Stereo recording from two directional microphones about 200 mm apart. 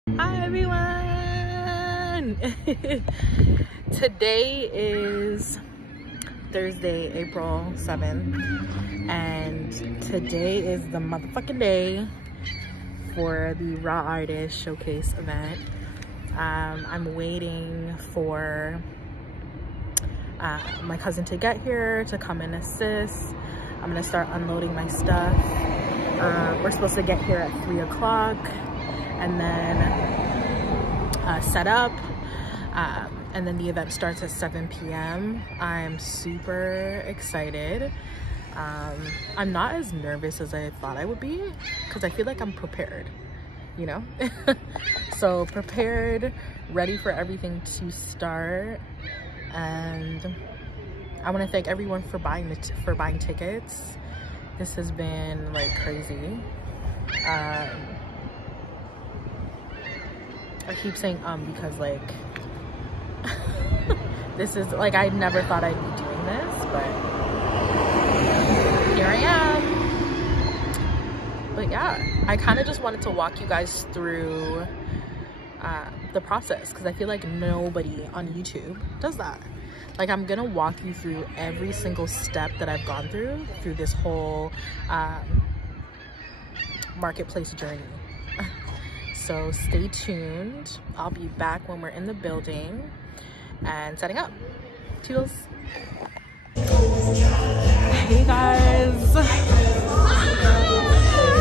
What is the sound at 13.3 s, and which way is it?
Speech, 5° right (ahead or behind).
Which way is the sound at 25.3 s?
40° left (ahead or behind).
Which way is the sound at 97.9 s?
Centre (ahead or behind).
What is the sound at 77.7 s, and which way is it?
Speech, 5° left (ahead or behind).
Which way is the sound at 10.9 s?
10° left (ahead or behind).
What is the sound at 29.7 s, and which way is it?
Vehicle, 50° left (ahead or behind).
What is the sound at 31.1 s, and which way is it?
Speech, 5° left (ahead or behind).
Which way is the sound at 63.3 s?
5° left (ahead or behind).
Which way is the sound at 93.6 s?
5° left (ahead or behind).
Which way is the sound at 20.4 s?
5° left (ahead or behind).